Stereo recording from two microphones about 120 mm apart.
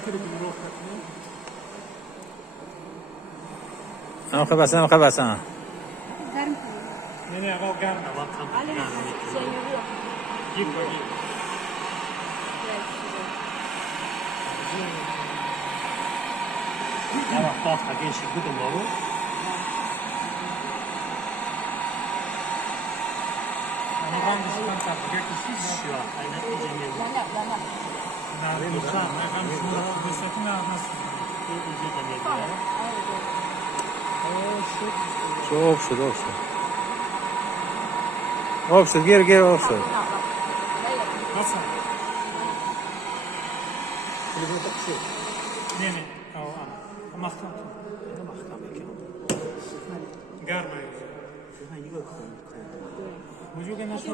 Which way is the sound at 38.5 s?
20° left (ahead or behind).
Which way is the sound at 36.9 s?
20° left (ahead or behind).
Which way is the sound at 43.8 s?
25° left (ahead or behind).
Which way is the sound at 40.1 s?
15° left (ahead or behind).